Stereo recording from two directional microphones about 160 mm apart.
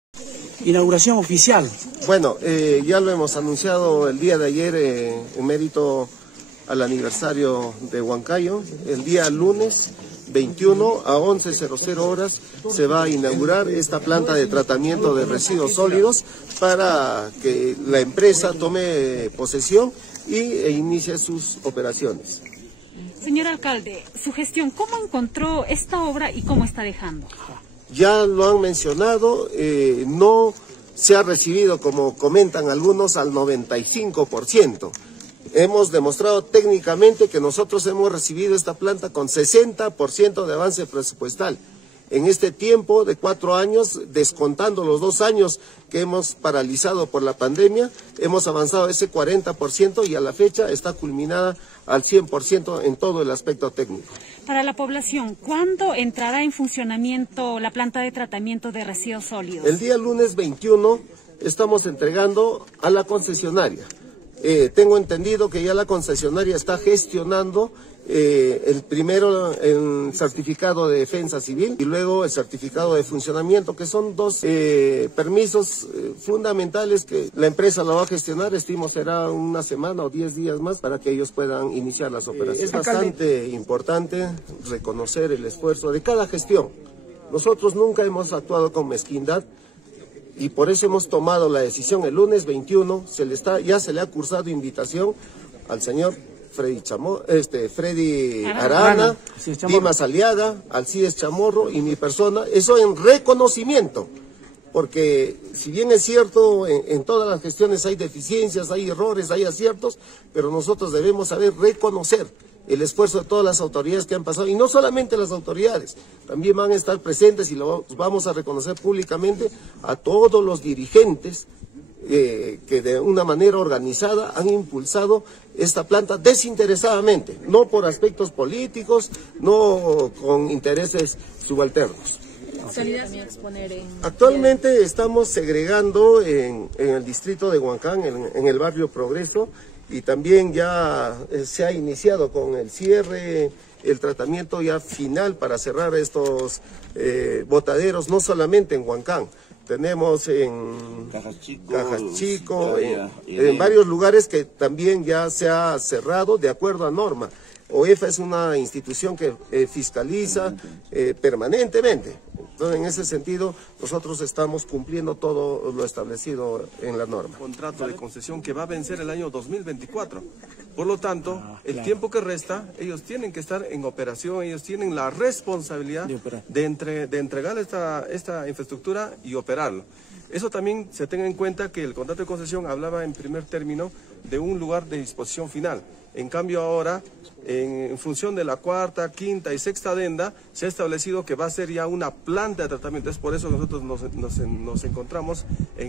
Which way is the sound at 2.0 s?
Centre (ahead or behind).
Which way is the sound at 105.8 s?
Centre (ahead or behind).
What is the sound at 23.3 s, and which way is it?
A woman's voice, 35° left (ahead or behind).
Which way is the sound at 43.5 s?
5° left (ahead or behind).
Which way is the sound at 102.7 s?
5° left (ahead or behind).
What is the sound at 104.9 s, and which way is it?
Speech, 35° left (ahead or behind).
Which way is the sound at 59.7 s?
Centre (ahead or behind).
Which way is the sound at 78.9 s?
40° left (ahead or behind).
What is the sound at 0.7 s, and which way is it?
Speech, 90° right.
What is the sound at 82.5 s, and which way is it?
A man's voice, 10° left (ahead or behind).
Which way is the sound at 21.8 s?
10° left (ahead or behind).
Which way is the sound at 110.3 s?
Centre (ahead or behind).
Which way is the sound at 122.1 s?
35° left (ahead or behind).